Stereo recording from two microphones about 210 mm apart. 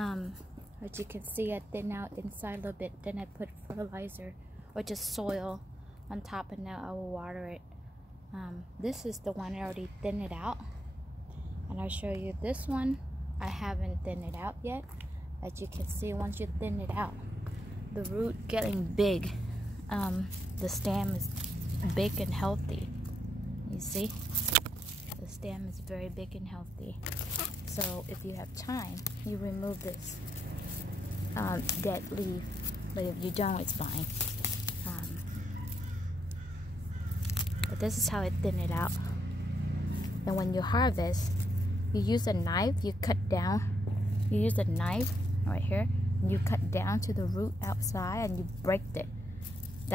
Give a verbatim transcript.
Um, as you can see, I thinned out inside a little bit. Then I put fertilizer or just soil on top, and now I will water it. Um, this is the one I already thinned it out, and I'll show you this one. I haven't thinned it out yet. As you can see, once you thin it out, the root getting big. Um, the stem is big and healthy. You see, the stem is very big and healthy. So if you have time, you remove this um, dead leaf, but if you don't, it's fine. Um, but this is how I thin it out. And when you harvest, you use a knife, you cut down, you use a knife right here, and you cut down to the root outside and you break it.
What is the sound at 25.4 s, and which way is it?
Speech, centre (ahead or behind).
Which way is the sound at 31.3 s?
15° left (ahead or behind).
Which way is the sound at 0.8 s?
10° right (ahead or behind).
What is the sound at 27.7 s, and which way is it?
Speech, 15° left (ahead or behind).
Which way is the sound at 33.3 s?
35° left (ahead or behind).